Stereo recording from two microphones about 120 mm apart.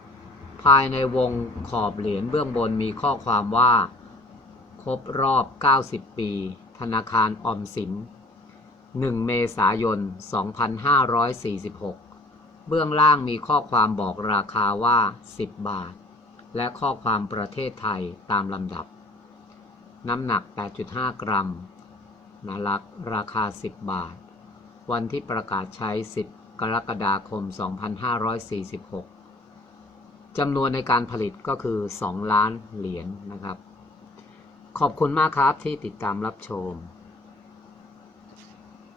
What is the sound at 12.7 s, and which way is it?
A man's voice, 50° left (ahead or behind).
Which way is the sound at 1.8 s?
60° left (ahead or behind).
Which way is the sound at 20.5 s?
35° left (ahead or behind).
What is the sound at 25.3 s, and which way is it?
Speech, 45° left (ahead or behind).